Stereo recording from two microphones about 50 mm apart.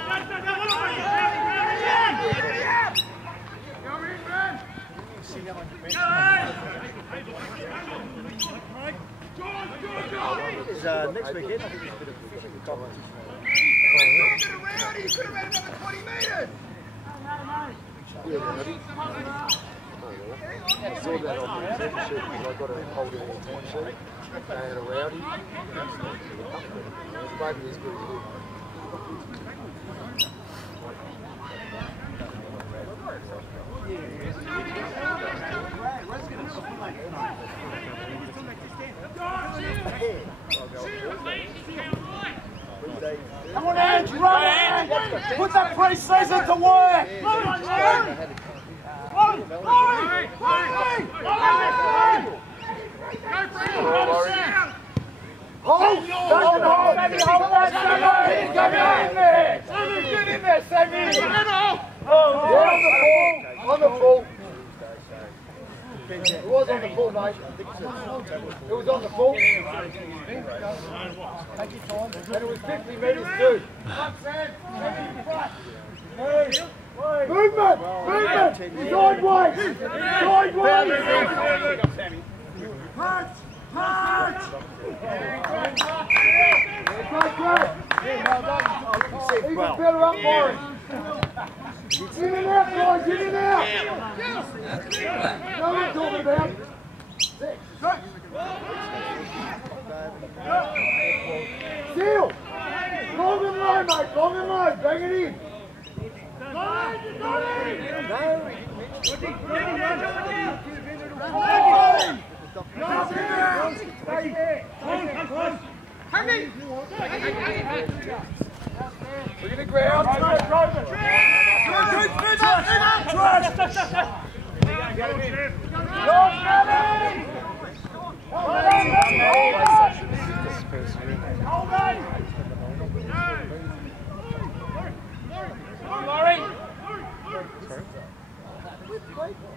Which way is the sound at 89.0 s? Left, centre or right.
Right.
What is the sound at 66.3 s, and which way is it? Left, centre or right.
Speech, right.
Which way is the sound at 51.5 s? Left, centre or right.
Centre.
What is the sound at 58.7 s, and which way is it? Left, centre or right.
Speech, right.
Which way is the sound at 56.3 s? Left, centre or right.
Right.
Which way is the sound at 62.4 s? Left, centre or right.
Right.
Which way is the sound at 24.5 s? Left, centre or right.
Centre.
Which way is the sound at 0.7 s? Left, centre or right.
Centre.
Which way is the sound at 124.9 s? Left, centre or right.
Right.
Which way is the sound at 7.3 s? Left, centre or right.
Centre.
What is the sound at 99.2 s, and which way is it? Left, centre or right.
Chatter, centre.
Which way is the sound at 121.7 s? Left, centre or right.
Left.